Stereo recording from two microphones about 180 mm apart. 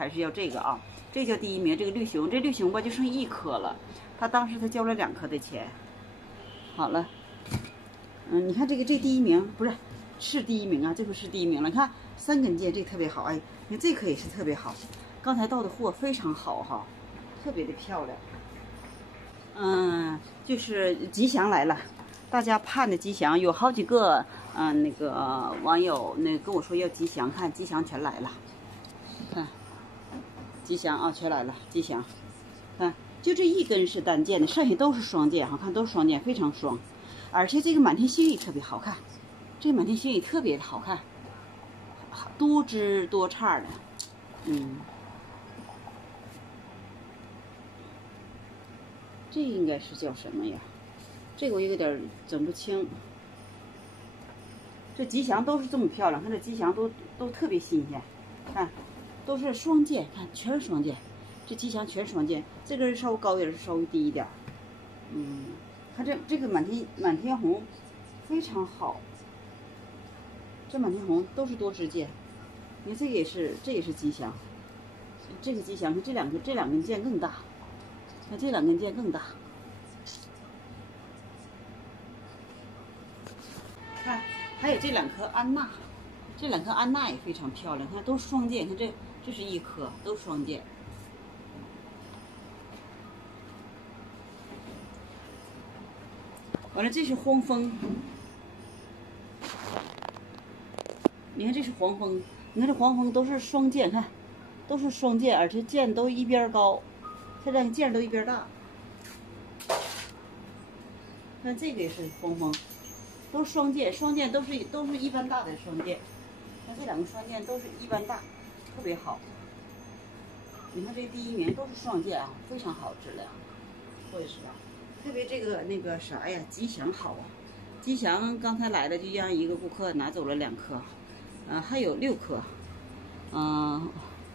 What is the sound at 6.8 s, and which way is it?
A woman's voice, 20° right (ahead or behind).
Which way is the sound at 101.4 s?
50° right (ahead or behind).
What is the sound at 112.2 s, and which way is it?
A woman's voice, 45° right (ahead or behind).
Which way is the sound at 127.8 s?
55° right (ahead or behind).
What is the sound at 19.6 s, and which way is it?
Speech, centre (ahead or behind).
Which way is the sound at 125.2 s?
50° right (ahead or behind).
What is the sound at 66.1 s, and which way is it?
A woman's voice, 20° right (ahead or behind).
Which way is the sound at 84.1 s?
50° right (ahead or behind).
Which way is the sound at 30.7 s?
25° right (ahead or behind).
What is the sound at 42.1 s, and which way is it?
A woman's voice, 25° right (ahead or behind).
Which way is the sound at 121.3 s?
15° right (ahead or behind).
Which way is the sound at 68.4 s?
15° right (ahead or behind).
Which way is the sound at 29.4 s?
25° right (ahead or behind).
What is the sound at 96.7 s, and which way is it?
Speech, 45° right (ahead or behind).